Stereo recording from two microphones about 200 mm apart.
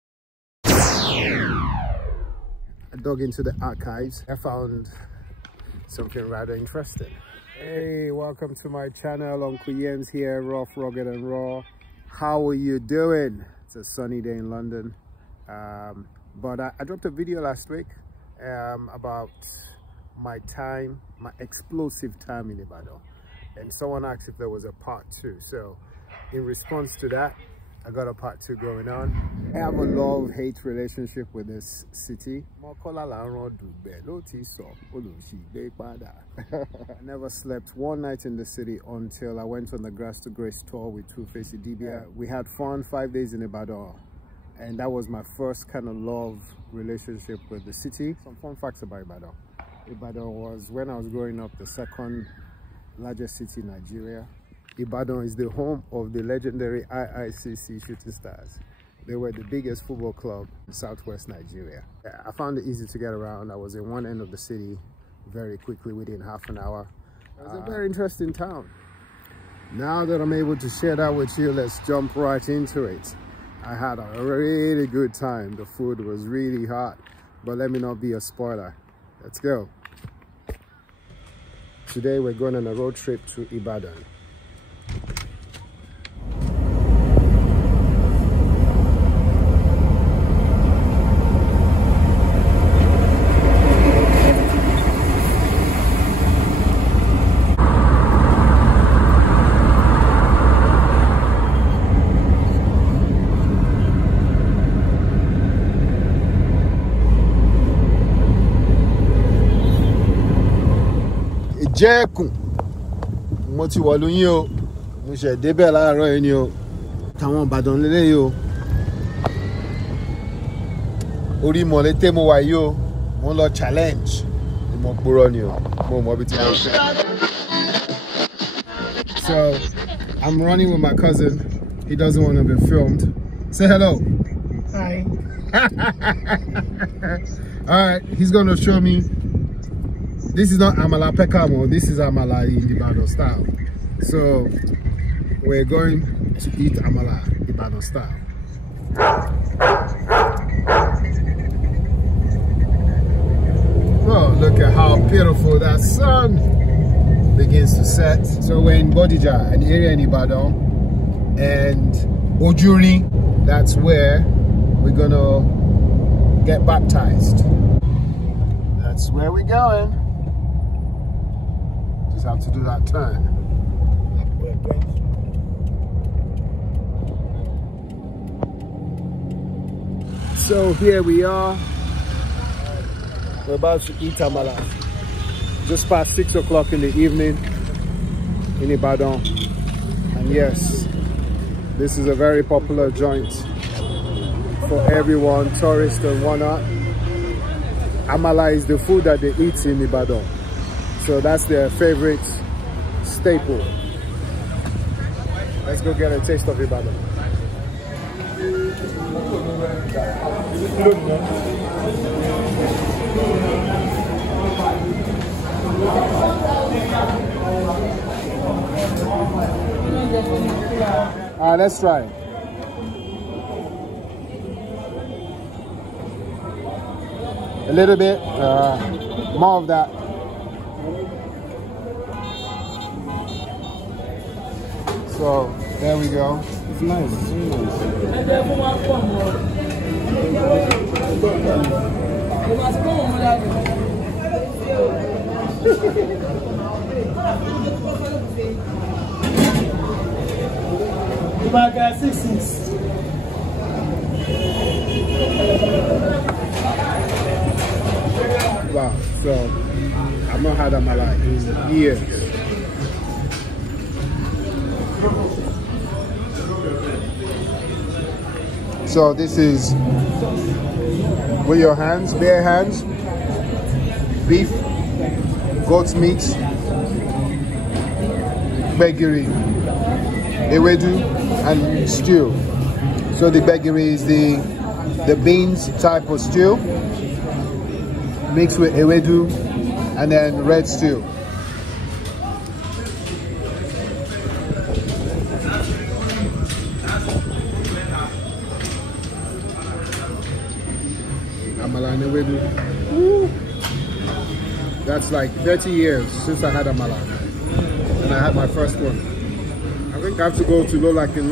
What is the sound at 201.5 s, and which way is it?
Speech, 10° left (ahead or behind).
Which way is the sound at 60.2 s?
Centre (ahead or behind).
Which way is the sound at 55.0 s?
15° left (ahead or behind).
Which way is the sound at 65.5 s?
5° left (ahead or behind).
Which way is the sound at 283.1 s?
5° left (ahead or behind).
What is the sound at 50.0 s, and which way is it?
Speech, 10° left (ahead or behind).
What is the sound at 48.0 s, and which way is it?
Speech, 10° left (ahead or behind).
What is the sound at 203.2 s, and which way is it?
Speech, 20° left (ahead or behind).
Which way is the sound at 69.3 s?
10° left (ahead or behind).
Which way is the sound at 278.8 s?
15° left (ahead or behind).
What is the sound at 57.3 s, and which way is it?
Speech, 10° right (ahead or behind).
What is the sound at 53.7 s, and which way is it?
Speech, 10° right (ahead or behind).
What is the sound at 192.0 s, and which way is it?
Speech, 5° left (ahead or behind).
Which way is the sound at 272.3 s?
Centre (ahead or behind).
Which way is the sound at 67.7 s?
20° left (ahead or behind).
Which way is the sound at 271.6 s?
15° left (ahead or behind).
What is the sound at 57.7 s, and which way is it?
Speech, 10° left (ahead or behind).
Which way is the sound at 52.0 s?
5° right (ahead or behind).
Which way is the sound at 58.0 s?
10° right (ahead or behind).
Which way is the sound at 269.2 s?
Centre (ahead or behind).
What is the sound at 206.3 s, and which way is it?
Speech, 5° left (ahead or behind).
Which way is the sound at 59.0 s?
10° left (ahead or behind).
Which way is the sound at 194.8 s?
10° left (ahead or behind).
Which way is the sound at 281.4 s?
5° left (ahead or behind).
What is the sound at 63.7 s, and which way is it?
Speech, 20° left (ahead or behind).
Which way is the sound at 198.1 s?
15° left (ahead or behind).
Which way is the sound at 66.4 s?
5° left (ahead or behind).